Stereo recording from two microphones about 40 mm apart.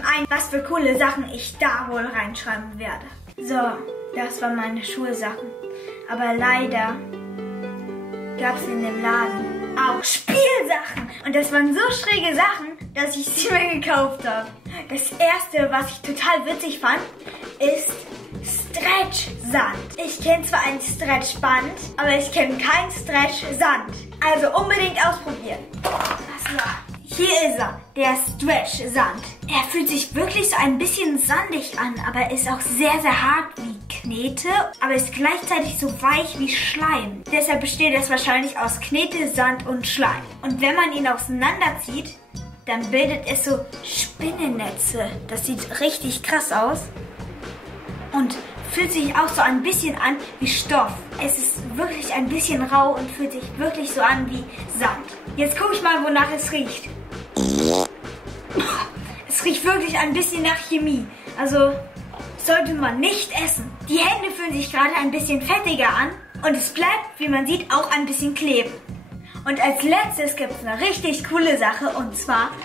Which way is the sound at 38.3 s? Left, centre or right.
Centre.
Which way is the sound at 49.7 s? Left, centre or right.
Centre.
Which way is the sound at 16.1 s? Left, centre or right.
Centre.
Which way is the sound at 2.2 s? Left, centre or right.
Centre.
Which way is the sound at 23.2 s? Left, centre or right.
Left.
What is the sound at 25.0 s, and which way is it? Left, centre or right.
Speech, centre.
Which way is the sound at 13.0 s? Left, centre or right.
Left.